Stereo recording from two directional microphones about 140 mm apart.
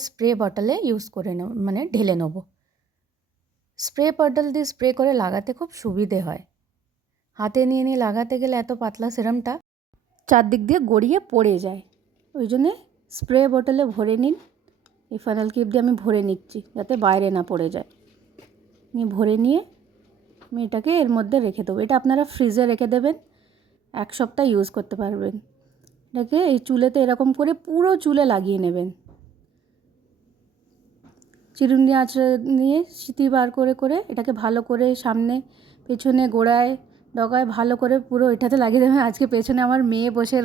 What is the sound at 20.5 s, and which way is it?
A woman's voice, 45° right (ahead or behind).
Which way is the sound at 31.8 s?
40° right (ahead or behind).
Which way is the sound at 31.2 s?
40° right (ahead or behind).